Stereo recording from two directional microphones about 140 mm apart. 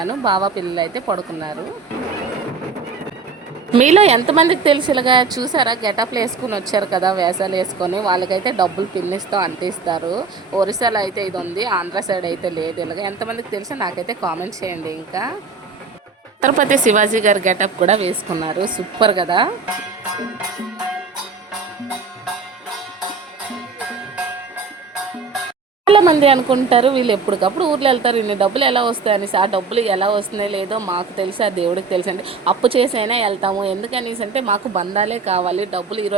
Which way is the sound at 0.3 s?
30° right (ahead or behind).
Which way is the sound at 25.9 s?
40° right (ahead or behind).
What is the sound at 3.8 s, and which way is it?
A woman's voice, 55° right (ahead or behind).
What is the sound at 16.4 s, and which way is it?
Speech, 65° right (ahead or behind).